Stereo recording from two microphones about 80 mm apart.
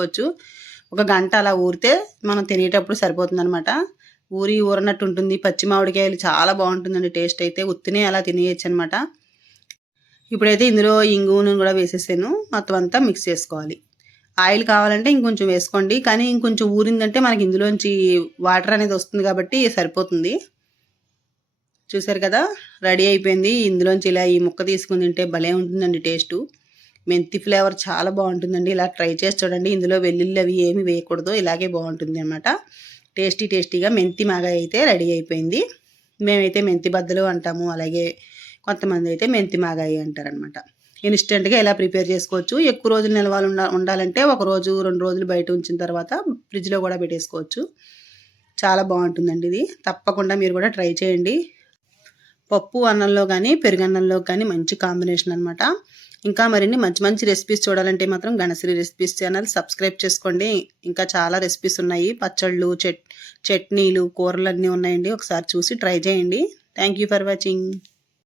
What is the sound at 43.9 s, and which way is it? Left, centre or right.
Speech, left.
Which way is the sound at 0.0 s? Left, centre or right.
Left.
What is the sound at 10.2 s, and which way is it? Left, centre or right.
Speech, left.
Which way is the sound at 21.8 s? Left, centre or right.
Left.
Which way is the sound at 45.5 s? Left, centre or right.
Left.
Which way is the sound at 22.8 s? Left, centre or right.
Left.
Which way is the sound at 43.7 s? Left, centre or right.
Left.